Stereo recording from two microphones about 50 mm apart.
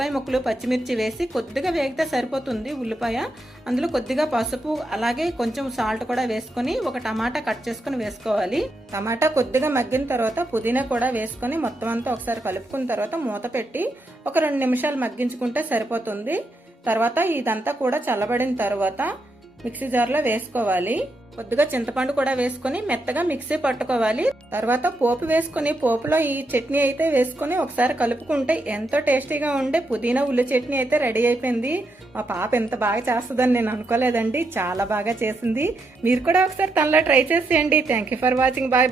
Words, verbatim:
ఉల్లిపాయ ముక్కలు పచ్చిమిర్చి వేసి కొద్దిగా వేగితే సరిపోతుంది ఉల్లిపాయ. అందులో కొద్దిగా పసుపు అలాగే కొంచెం సాల్ట్ కూడా వేసుకొని ఒక టమాటా కట్ చేసుకుని వేసుకోవాలి. టమాటా కొద్దిగా మగ్గిన తర్వాత పుదీనా కూడా వేసుకొని మొత్తం అంతా ఒకసారి కలుపుకున్న తర్వాత మూత పెట్టి ఒక రెండు నిమిషాలు మగ్గించుకుంటే సరిపోతుంది. తర్వాత ఇదంతా కూడా చల్లబడిన తర్వాత మిక్సీ జార్లో వేసుకోవాలి. కొద్దిగా చింతపండు కూడా వేసుకుని మెత్తగా మిక్సీ పట్టుకోవాలి. తర్వాత పోపు వేసుకుని పోపులో ఈ చట్నీ అయితే వేసుకుని ఒకసారి కలుపుకుంటే ఎంతో టేస్టీగా ఉండే పుదీనా ఉల్లి చట్నీ అయితే రెడీ అయిపోయింది. మా పాప ఎంత బాగా చేస్తుందని నేను అనుకోలేదండి, చాలా బాగా చేసింది. మీరు కూడా ఒకసారి తనలో ట్రై చేసేయండి. Thank you for watching. Bye.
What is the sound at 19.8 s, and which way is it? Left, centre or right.
A woman's voice, right.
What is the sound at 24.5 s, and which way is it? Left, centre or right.
A woman's voice, right.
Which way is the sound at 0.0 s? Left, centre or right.
Centre.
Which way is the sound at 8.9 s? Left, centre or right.
Right.